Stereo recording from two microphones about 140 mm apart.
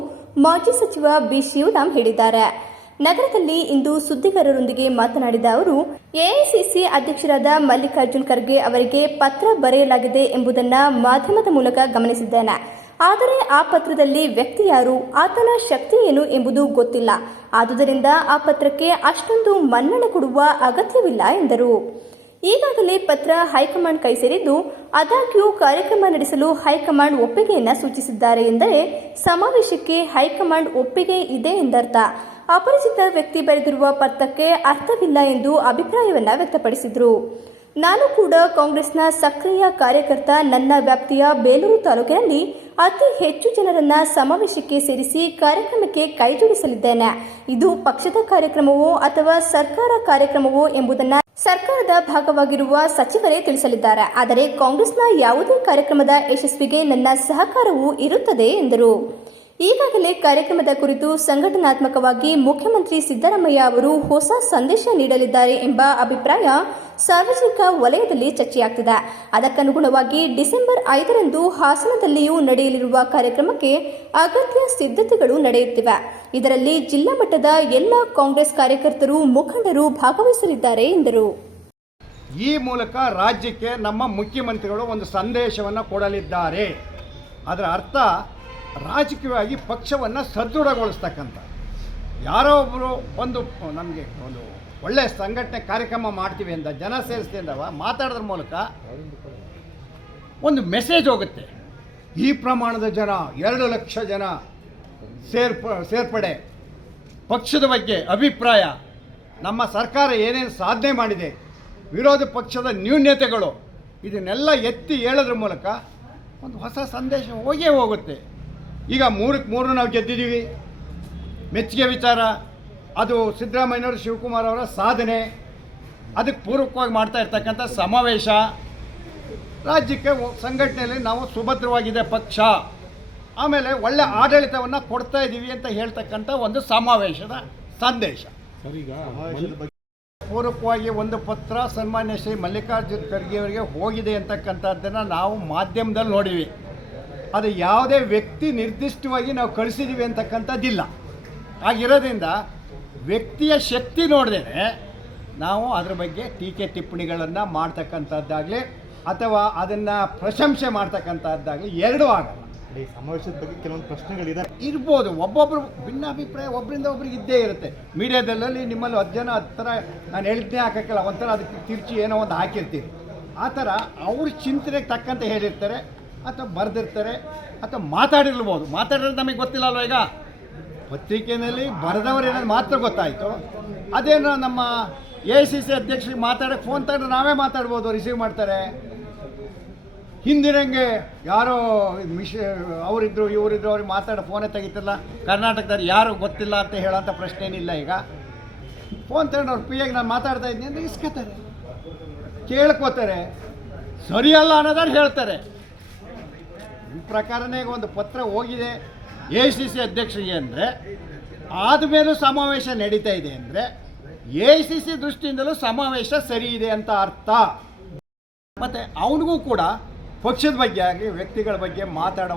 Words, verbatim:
ಮಾಜಿ ಸಚಿವ ಬಿ ಶಿವರಾಮ್ ಹೇಳಿದ್ದಾರೆ. ನಗರದಲ್ಲಿ ಇಂದು ಸುದ್ದಿಗಾರರೊಂದಿಗೆ ಮಾತನಾಡಿದ ಅವರು, ಎಐಸಿಸಿ ಅಧ್ಯಕ್ಷರಾದ ಮಲ್ಲಿಕಾರ್ಜುನ್ ಖರ್ಗೆ ಅವರಿಗೆ ಪತ್ರ ಬರೆಯಲಾಗಿದೆ ಎಂಬುದನ್ನು ಮಾಧ್ಯಮದ ಮೂಲಕ ಗಮನಿಸಿದ್ದೇನೆ. ಆದರೆ ಆ ಪತ್ರದಲ್ಲಿ ವ್ಯಕ್ತಿ ಯಾರು, ಆತನ ಶಕ್ತಿ ಏನು ಎಂಬುದು ಗೊತ್ತಿಲ್ಲ. ಆದುದರಿಂದ ಆ ಪತ್ರಕ್ಕೆ ಅಷ್ಟೊಂದು ಮನ್ನಣೆ ಕೊಡುವ ಅಗತ್ಯವಿಲ್ಲ ಎಂದರು. ಈಗಾಗಲೇ ಪತ್ರ ಹೈಕಮಾಂಡ್ ಕೈ ಸೇರಿದ್ದು, ಆದಾಗ್ಯೂ ಕಾರ್ಯಕ್ರಮ ನಡೆಸಲು ಹೈಕಮಾಂಡ್ ಒಪ್ಪಿಗೆಯನ್ನ ಸೂಚಿಸಿದ್ದಾರೆ ಎಂದರೆ ಸಮಾವೇಶಕ್ಕೆ ಹೈಕಮಾಂಡ್ ಒಪ್ಪಿಗೆ ಇದೆ ಎಂದರ್ಥ. ಅಪರಿಚಿತ ವ್ಯಕ್ತಿ ಬರೆದಿರುವ ಪತ್ರಕ್ಕೆ ಅರ್ಥವಿಲ್ಲ ಎಂದು ಅಭಿಪ್ರಾಯವನ್ನ ವ್ಯಕ್ತಪಡಿಸಿದರು. ನಾನು ಕೂಡ ಕಾಂಗ್ರೆಸ್ನ ಸಕ್ರಿಯ ಕಾರ್ಯಕರ್ತ. ನನ್ನ ವ್ಯಾಪ್ತಿಯ ಬೇಲೂರು ತಾಲೂಕಿನಲ್ಲಿ ಅತಿ ಹೆಚ್ಚು ಜನರನ್ನ ಸಮಾವೇಶಕ್ಕೆ ಸೇರಿಸಿ ಕಾರ್ಯಕ್ರಮಕ್ಕೆ ಕೈಜೋಡಿಸಲಿದ್ದೇನೆ. ಇದು ಪಕ್ಷದ ಕಾರ್ಯಕ್ರಮವೋ ಅಥವಾ ಸರ್ಕಾರ ಕಾರ್ಯಕ್ರಮವೋ ಎಂಬುದನ್ನು ಸರ್ಕಾರದ ಭಾಗವಾಗಿರುವ ಸಚಿವರೇ ತಿಳಿಸಲಿದ್ದಾರೆ. ಆದರೆ ಕಾಂಗ್ರೆಸ್ನ ಯಾವುದೇ ಕಾರ್ಯಕ್ರಮದ ಯಶಸ್ವಿಗೆ ನನ್ನ ಸಹಕಾರವೂ ಇರುತ್ತದೆ ಎಂದರು. ಈಗಾಗಲೇ ಕಾರ್ಯಕ್ರಮದ ಕುರಿತು ಸಂಘಟನಾತ್ಮಕವಾಗಿ ಮುಖ್ಯಮಂತ್ರಿ ಸಿದ್ದರಾಮಯ್ಯ ಅವರು ಹೊಸ ಸಂದೇಶ ನೀಡಲಿದ್ದಾರೆ ಎಂಬ ಅಭಿಪ್ರಾಯ ಸಾರ್ವಜನಿಕ ವಲಯದಲ್ಲಿ ಚರ್ಚೆಯಾಗುತ್ತಿದೆ. ಅದಕ್ಕನುಗುಣವಾಗಿ ಡಿಸೆಂಬರ್ ಐದರಂದು ಹಾಸನದಲ್ಲಿಯೂ ನಡೆಯಲಿರುವ ಕಾರ್ಯಕ್ರಮಕ್ಕೆ ಅಗತ್ಯ ಸಿದ್ಧತೆಗಳು ನಡೆಯುತ್ತಿವೆ. ಇದರಲ್ಲಿ ಜಿಲ್ಲಾ ಮಟ್ಟದ ಎಲ್ಲ ಕಾಂಗ್ರೆಸ್ ಕಾರ್ಯಕರ್ತರು, ಮುಖಂಡರು ಭಾಗವಹಿಸಲಿದ್ದಾರೆ ಎಂದರು. ಈ ಮೂಲಕ ರಾಜ್ಯಕ್ಕೆ ನಮ್ಮ ಮುಖ್ಯಮಂತ್ರಿಗಳು ಒಂದು ಸಂದೇಶವನ್ನು ಕೊಡಲಿದ್ದಾರೆ. ಅದರ ಅರ್ಥ ರಾಜಕೀಯವಾಗಿ ಪಕ್ಷವನ್ನು ಸದೃಢಗೊಳಿಸ್ತಕ್ಕಂಥ, ಯಾರೋ ಒಬ್ಬರು ಒಂದು ನಮಗೆ ಒಂದು ಒಳ್ಳೆಯ ಸಂಘಟನೆ ಕಾರ್ಯಕ್ರಮ ಮಾಡ್ತೀವಿ ಅಂತ ಜನ ಸೇರಿಸ್ತೀವಿ ಅಂದವ ಮಾತಾಡೋದ್ರ ಮೂಲಕ ಒಂದು ಮೆಸೇಜ್ ಹೋಗುತ್ತೆ. ಈ ಪ್ರಮಾಣದ ಜನ, ಎರಡು ಲಕ್ಷ ಜನ ಸೇರ್ಪ ಸೇರ್ಪಡೆ ಪಕ್ಷದ ಬಗ್ಗೆ ಅಭಿಪ್ರಾಯ, ನಮ್ಮ ಸರ್ಕಾರ ಏನೇನು ಸಾಧನೆ ಮಾಡಿದೆ, ವಿರೋಧ ಪಕ್ಷದ ನ್ಯೂನ್ಯತೆಗಳು, ಇದನ್ನೆಲ್ಲ ಎತ್ತಿ ಹೇಳೋದ್ರ ಮೂಲಕ ಒಂದು ಹೊಸ ಸಂದೇಶ ಹೋಗೇ ಹೋಗುತ್ತೆ. ಈಗ ಮೂರಕ್ಕೆ ಮೂರು ನಾವು ಗೆದ್ದಿದ್ದೀವಿ, ಮೆಚ್ಚುಗೆ ವಿಚಾರ. ಅದು ಸಿದ್ದರಾಮಯ್ಯನವರು, ಶಿವಕುಮಾರ್ ಅವರ ಸಾಧನೆ. ಅದಕ್ಕೆ ಪೂರಕವಾಗಿ ಮಾಡ್ತಾ ಇರ್ತಕ್ಕಂಥ ಸಮಾವೇಶ. ರಾಜ್ಯಕ್ಕೆ ಸಂಘಟನೆಯಲ್ಲಿ ನಾವು ಸುಭದ್ರವಾಗಿದೆ ಪಕ್ಷ, ಆಮೇಲೆ ಒಳ್ಳೆ ಆಡಳಿತವನ್ನು ಕೊಡ್ತಾ ಇದ್ದೀವಿ ಅಂತ ಹೇಳ್ತಕ್ಕಂಥ ಒಂದು ಸಮಾವೇಶದ ಸಂದೇಶ. ಪೂರಕವಾಗಿ ಒಂದು ಪತ್ರ ಸನ್ಮಾನ್ಯ ಶ್ರೀ ಮಲ್ಲಿಕಾರ್ಜುನ್ ಖರ್ಗೆ ಅವರಿಗೆ ಹೋಗಿದೆ ಅಂತಕ್ಕಂಥದ್ದನ್ನು ನಾವು ಮಾಧ್ಯಮದಲ್ಲಿ ನೋಡಿವಿ. ಅದು ಯಾವುದೇ ವ್ಯಕ್ತಿ ನಿರ್ದಿಷ್ಟವಾಗಿ ನಾವು ಕಳಿಸಿದ್ದೀವಿ ಅಂತಕ್ಕಂಥದ್ದಿಲ್ಲ. ಹಾಗಿರೋದ್ರಿಂದ ವ್ಯಕ್ತಿಯ ಶಕ್ತಿ ನೋಡಿದ್ರೆ ನಾವು ಅದ್ರ ಬಗ್ಗೆ ಟೀಕೆ ಟಿಪ್ಪಣಿಗಳನ್ನು ಮಾಡ್ತಕ್ಕಂಥದ್ದಾಗಲಿ ಅಥವಾ ಅದನ್ನು ಪ್ರಶಂಸೆ ಮಾಡ್ತಕ್ಕಂಥದ್ದಾಗಲಿ ಎರಡೂ ಆಗಲ್ಲ. ಈ ಸಮಾವೇಶದ ಬಗ್ಗೆ ಕೆಲವೊಂದು ಪ್ರಶ್ನೆಗಳಿದೆ ಇರ್ಬೋದು. ಒಬ್ಬೊಬ್ಬರು ಭಿನ್ನಾಭಿಪ್ರಾಯ ಒಬ್ಬರಿಂದ ಒಬ್ರಿಗೆ ಇದ್ದೇ ಇರುತ್ತೆ. ಮೀಡಿಯಾದಲ್ಲಿ ನಿಮ್ಮಲ್ಲಿ ಹತ್ತು ಜನ ಹತ್ತು ಥರ ನಾನು ಹೇಳಿದ್ದೇ ಹಾಕೋಕ್ಕಿಲ್ಲ, ಒಂಥರ ಅದಕ್ಕೆ ತಿರ್ಚಿ ಏನೋ ಒಂದು ಹಾಕಿರ್ತೀವಿ. ಆ ಥರ ಅವ್ರ ಚಿಂತನೆಗೆ ತಕ್ಕಂತೆ ಹೇಳಿರ್ತಾರೆ ಅಥವಾ ಬರೆದಿರ್ತಾರೆ ಅಥವಾ ಮಾತಾಡಿರ್ಬೋದು. ಮಾತಾಡಿರೋದು ನಮಗೆ ಗೊತ್ತಿಲ್ಲ ಅಲ್ವ. ಈಗ ಪತ್ರಿಕೆಯಲ್ಲಿ ಬರೆದವರು ಏನಾದ್ರು ಮಾತ್ರ ಗೊತ್ತಾಯಿತು. ಅದೇನೋ ನಮ್ಮ ಎ ಐ ಸಿ ಸಿ ಅಧ್ಯಕ್ಷರಿಗೆ ಮಾತಾಡೋಕ್ಕೆ ಫೋನ್ ತಗೊಂಡು ನಾವೇ ಮಾತಾಡ್ಬೋದು, ರಿಸೀವ್ ಮಾಡ್ತಾರೆ. ಹಿಂದಿನಂಗೆ ಯಾರೋ ಮಿಷ ಅವರಿದ್ರು ಇವರಿದ್ರು ಅವ್ರಿಗೆ ಮಾತಾಡೋ ಫೋನೇ ತೆಗಿತಿಲ್ಲ. ಕರ್ನಾಟಕದಲ್ಲಿ ಯಾರು ಗೊತ್ತಿಲ್ಲ ಅಂತ ಹೇಳೋಂಥ ಪ್ರಶ್ನೆ ಏನಿಲ್ಲ. ಈಗ ಫೋನ್ ತಗೊಂಡು ಅವ್ರು ಪಿ ಎಗೆ ನಾನು ಮಾತಾಡ್ತಾ ಇದ್ದೀನಿ ಅಂದರೆ ಇಸ್ಕೋತಾರೆ, ಕೇಳ್ಕೋತಾರೆ, ಸರಿಯಲ್ಲ ಅನ್ನೋದಾರು ಹೇಳ್ತಾರೆ. ಈ ಪ್ರಕಾರನೇ ಒಂದು ಪತ್ರ ಹೋಗಿದೆ ಎ ಐ ಸಿ ಸಿ ಅಧ್ಯಕ್ಷರಿಗೆ ಅಂದರೆ, ಆದಮೇಲೂ ಸಮಾವೇಶ ನಡೀತಾ ಇದೆ ಅಂದರೆ ಎ ಐ ಸಿ ಸಿ ದೃಷ್ಟಿಯಿಂದಲೂ ಸಮಾವೇಶ ಸರಿ ಇದೆ ಅಂತ ಅರ್ಥ. ಮತ್ತು ಅವನಿಗೂ ಕೂಡ ಪಕ್ಷದ ಬಗ್ಗೆ ಆಗಲಿ ವ್ಯಕ್ತಿಗಳ ಬಗ್ಗೆ ಮಾತಾಡೋ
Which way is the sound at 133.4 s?
5° left (ahead or behind).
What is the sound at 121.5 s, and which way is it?
A man's voice, centre (ahead or behind).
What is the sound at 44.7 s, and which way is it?
A woman's voice, 20° right (ahead or behind).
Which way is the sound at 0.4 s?
15° right (ahead or behind).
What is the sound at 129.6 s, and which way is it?
A man's voice, centre (ahead or behind).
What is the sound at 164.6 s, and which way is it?
Speech, centre (ahead or behind).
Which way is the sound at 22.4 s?
15° right (ahead or behind).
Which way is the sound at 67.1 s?
25° right (ahead or behind).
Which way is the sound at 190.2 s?
5° left (ahead or behind).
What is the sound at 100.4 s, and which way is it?
Speech, 5° left (ahead or behind).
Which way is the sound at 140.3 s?
Centre (ahead or behind).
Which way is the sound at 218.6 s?
10° left (ahead or behind).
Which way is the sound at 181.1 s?
5° left (ahead or behind).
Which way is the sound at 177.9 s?
10° left (ahead or behind).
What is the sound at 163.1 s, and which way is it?
Speech, 30° right (ahead or behind).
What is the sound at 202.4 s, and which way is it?
A man's voice, 5° left (ahead or behind).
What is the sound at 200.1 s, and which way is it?
A man's voice, 5° left (ahead or behind).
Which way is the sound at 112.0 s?
5° left (ahead or behind).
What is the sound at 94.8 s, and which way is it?
Speech, 5° left (ahead or behind).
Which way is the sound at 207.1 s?
5° left (ahead or behind).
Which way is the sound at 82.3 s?
10° left (ahead or behind).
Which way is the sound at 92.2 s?
5° left (ahead or behind).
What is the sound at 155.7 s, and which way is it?
Speech, 10° left (ahead or behind).